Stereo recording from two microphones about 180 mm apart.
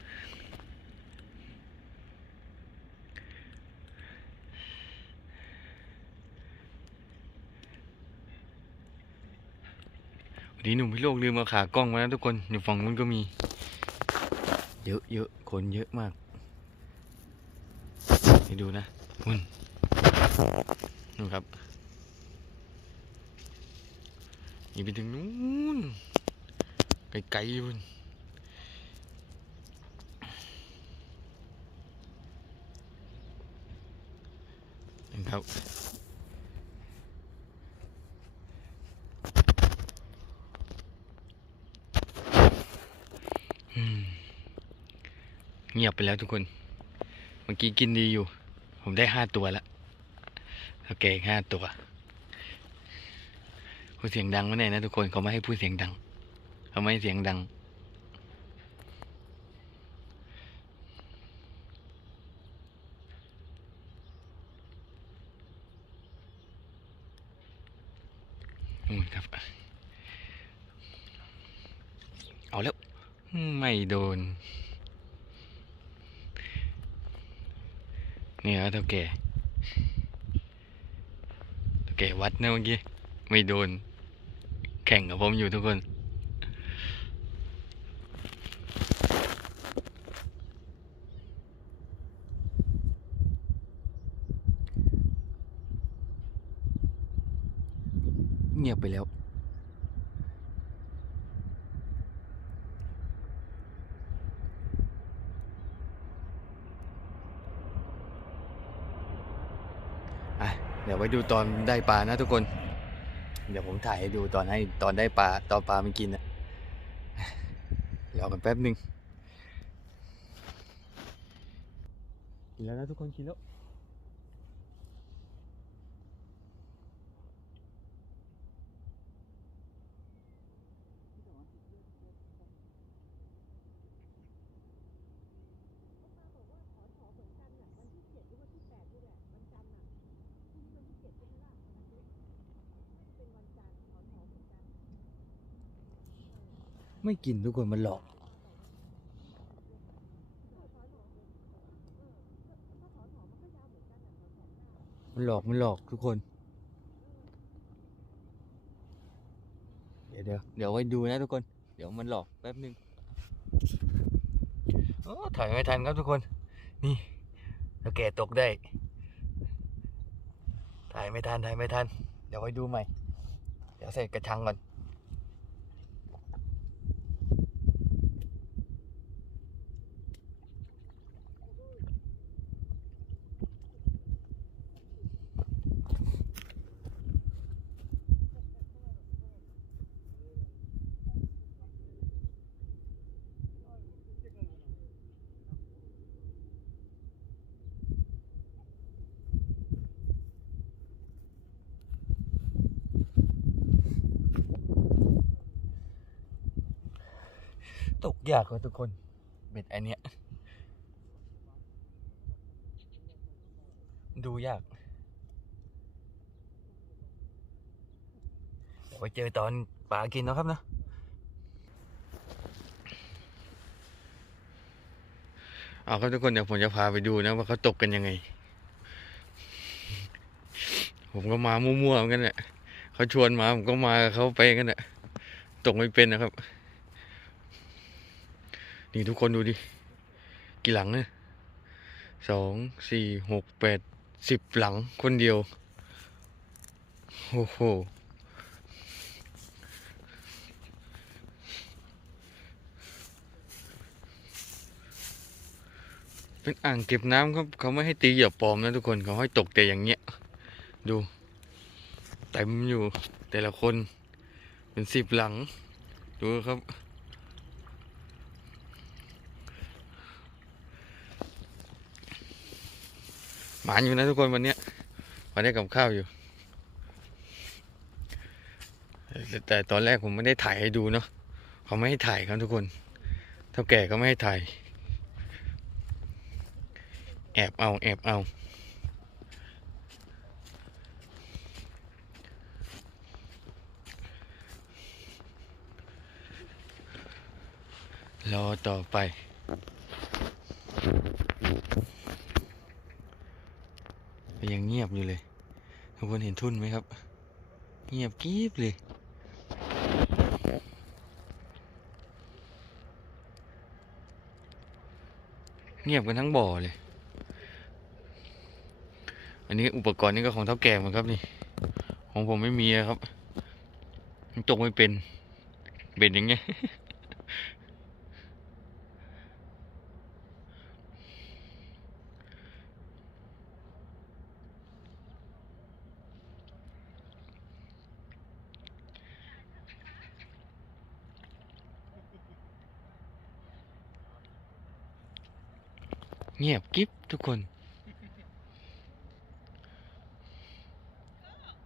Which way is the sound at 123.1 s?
25° left (ahead or behind).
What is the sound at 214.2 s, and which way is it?
Speech, centre (ahead or behind).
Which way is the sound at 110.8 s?
Centre (ahead or behind).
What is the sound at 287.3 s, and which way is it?
Speech, 10° right (ahead or behind).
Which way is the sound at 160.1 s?
10° left (ahead or behind).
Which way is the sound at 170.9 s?
5° right (ahead or behind).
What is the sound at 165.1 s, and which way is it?
Speech, centre (ahead or behind).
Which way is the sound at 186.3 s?
65° right (ahead or behind).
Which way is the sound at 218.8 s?
20° right (ahead or behind).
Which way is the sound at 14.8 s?
15° right (ahead or behind).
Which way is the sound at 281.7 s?
10° right (ahead or behind).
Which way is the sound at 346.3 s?
10° right (ahead or behind).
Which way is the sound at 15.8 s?
5° left (ahead or behind).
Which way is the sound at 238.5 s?
10° right (ahead or behind).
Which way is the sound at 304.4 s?
5° right (ahead or behind).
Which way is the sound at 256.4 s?
15° right (ahead or behind).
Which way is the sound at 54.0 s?
10° right (ahead or behind).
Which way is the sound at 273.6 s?
15° right (ahead or behind).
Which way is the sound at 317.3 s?
10° right (ahead or behind).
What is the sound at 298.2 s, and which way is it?
Speech, 10° right (ahead or behind).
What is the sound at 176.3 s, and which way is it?
Horse, 15° left (ahead or behind).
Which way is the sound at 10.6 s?
10° right (ahead or behind).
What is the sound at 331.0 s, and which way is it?
Snort, 20° right (ahead or behind).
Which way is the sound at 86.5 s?
5° right (ahead or behind).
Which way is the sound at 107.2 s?
35° right (ahead or behind).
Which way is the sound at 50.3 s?
5° right (ahead or behind).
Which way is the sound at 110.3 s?
5° left (ahead or behind).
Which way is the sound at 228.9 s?
10° right (ahead or behind).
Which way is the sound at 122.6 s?
15° left (ahead or behind).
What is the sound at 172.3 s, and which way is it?
Speech, 5° left (ahead or behind).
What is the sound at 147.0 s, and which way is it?
Speech, centre (ahead or behind).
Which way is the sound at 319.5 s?
15° right (ahead or behind).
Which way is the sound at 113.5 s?
5° left (ahead or behind).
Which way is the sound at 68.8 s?
20° right (ahead or behind).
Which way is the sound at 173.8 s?
5° left (ahead or behind).